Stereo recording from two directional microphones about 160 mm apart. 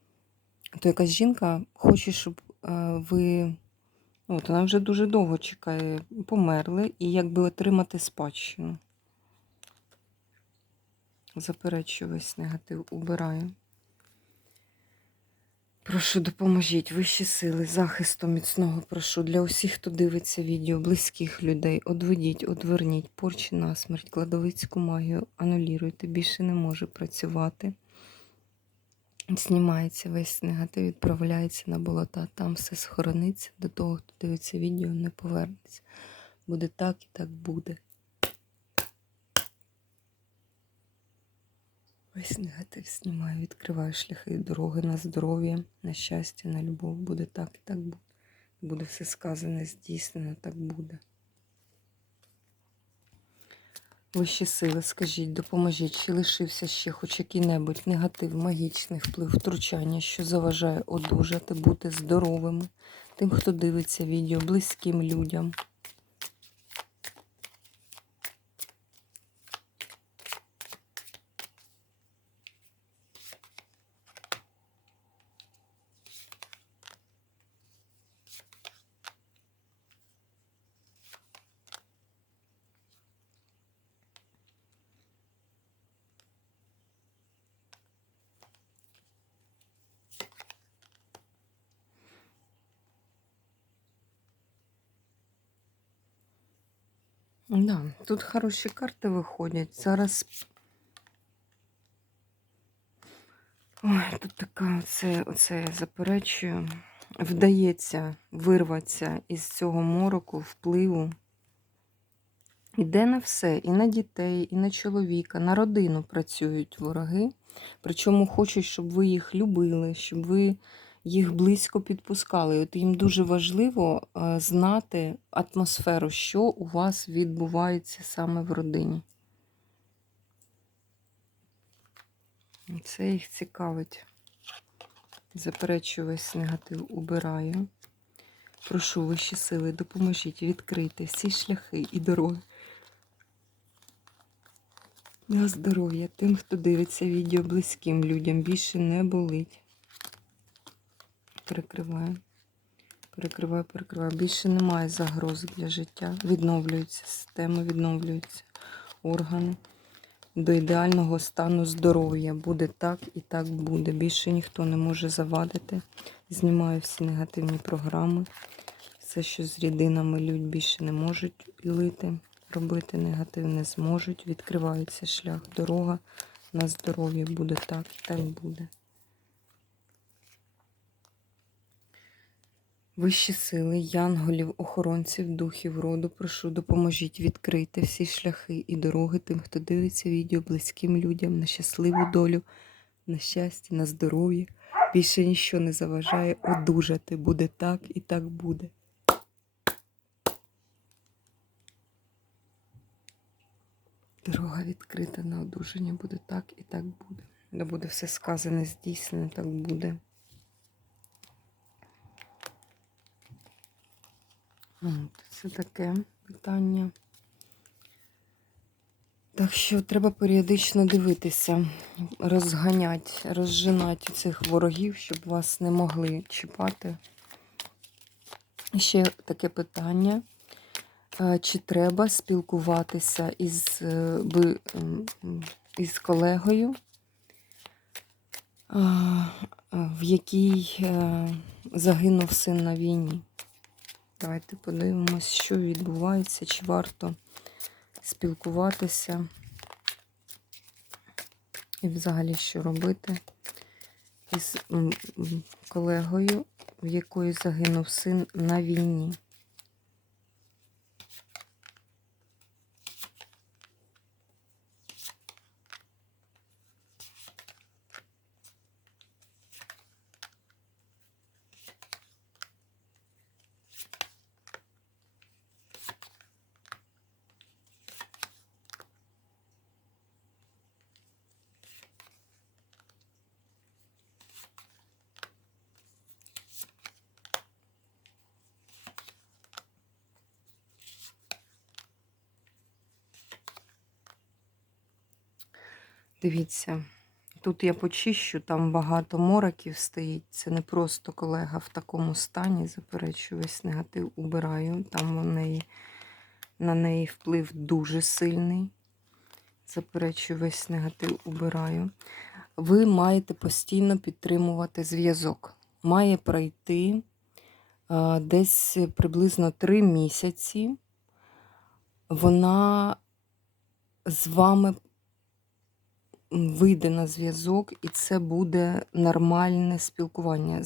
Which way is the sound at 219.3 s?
55° left (ahead or behind).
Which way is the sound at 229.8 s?
35° left (ahead or behind).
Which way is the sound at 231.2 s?
30° left (ahead or behind).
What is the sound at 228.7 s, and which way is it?
Speech, 30° left (ahead or behind).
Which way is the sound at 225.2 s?
45° left (ahead or behind).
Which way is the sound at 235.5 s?
10° left (ahead or behind).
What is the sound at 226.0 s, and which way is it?
Speech, 15° left (ahead or behind).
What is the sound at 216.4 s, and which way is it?
Speech, 40° left (ahead or behind).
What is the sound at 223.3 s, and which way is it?
Speech, 45° left (ahead or behind).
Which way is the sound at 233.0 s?
30° left (ahead or behind).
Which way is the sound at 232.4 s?
40° left (ahead or behind).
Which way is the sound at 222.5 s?
20° left (ahead or behind).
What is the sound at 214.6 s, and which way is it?
Speech, 25° left (ahead or behind).